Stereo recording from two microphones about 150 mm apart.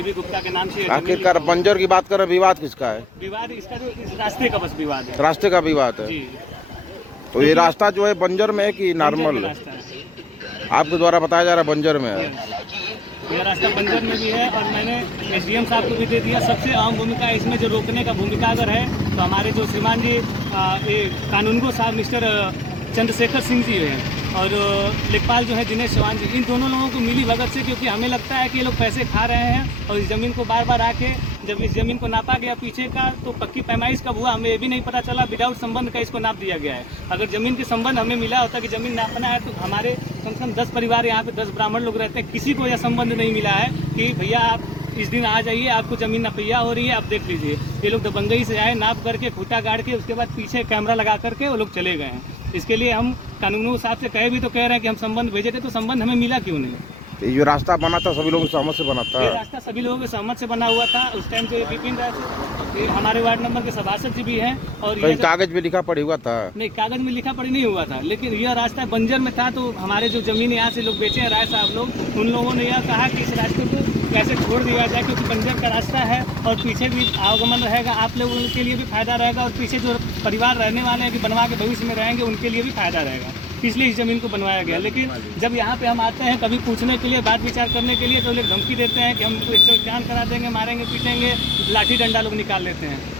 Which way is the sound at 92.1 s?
40° right (ahead or behind).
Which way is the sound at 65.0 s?
5° right (ahead or behind).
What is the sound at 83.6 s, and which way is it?
Speech, 50° right (ahead or behind).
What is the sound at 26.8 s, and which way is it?
Speech, 40° right (ahead or behind).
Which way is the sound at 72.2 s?
45° right (ahead or behind).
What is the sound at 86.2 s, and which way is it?
Speech, 40° right (ahead or behind).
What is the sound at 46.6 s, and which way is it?
Speech, 40° right (ahead or behind).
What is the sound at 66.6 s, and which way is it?
Speech, 45° right (ahead or behind).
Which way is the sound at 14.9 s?
40° right (ahead or behind).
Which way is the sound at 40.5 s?
40° right (ahead or behind).